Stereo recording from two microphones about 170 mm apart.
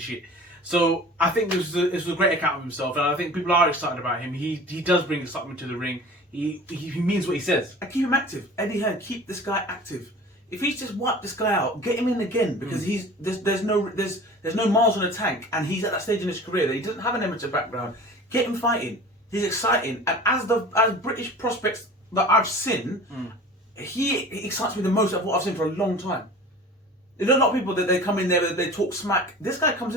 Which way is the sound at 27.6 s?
15° left (ahead or behind).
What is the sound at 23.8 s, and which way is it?
Speech, 15° left (ahead or behind).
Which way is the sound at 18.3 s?
15° left (ahead or behind).